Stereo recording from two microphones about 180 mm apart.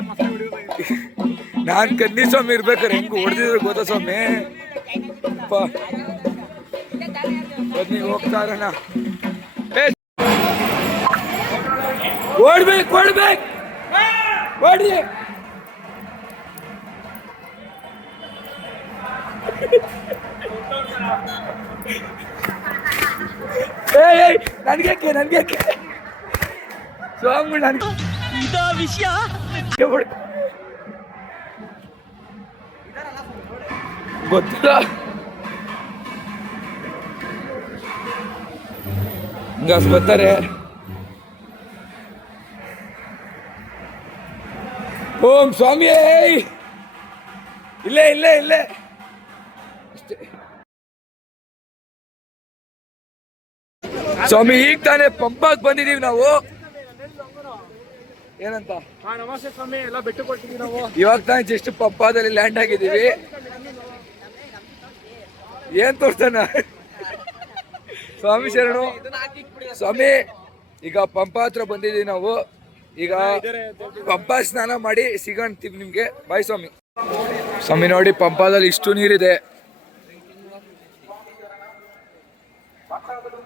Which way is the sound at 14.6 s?
30° left (ahead or behind).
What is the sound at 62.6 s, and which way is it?
A man's voice, centre (ahead or behind).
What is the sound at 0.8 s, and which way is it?
A man's voice, 10° right (ahead or behind).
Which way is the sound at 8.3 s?
15° right (ahead or behind).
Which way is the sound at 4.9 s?
60° right (ahead or behind).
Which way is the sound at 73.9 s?
10° right (ahead or behind).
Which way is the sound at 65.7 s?
10° left (ahead or behind).